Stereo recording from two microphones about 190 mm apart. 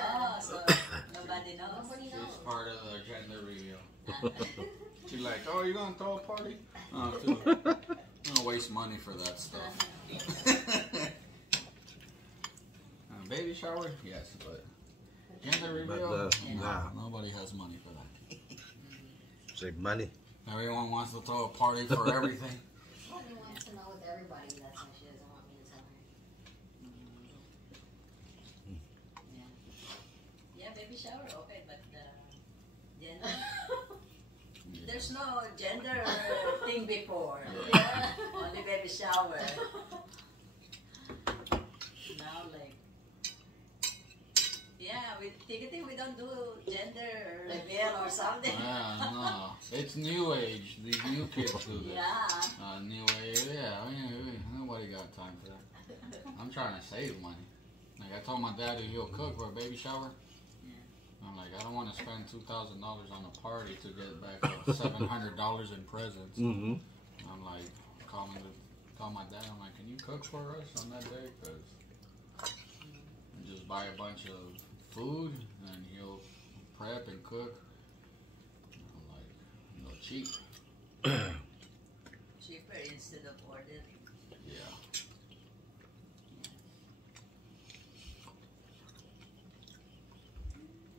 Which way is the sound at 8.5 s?
15° left (ahead or behind).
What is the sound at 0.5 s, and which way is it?
Throat clearing, centre (ahead or behind).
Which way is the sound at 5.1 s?
Centre (ahead or behind).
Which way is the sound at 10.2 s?
15° left (ahead or behind).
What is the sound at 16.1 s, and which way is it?
Speech, 5° right (ahead or behind).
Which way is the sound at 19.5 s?
Centre (ahead or behind).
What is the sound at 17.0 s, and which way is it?
Speech, 25° left (ahead or behind).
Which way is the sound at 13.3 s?
Centre (ahead or behind).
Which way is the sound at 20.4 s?
30° left (ahead or behind).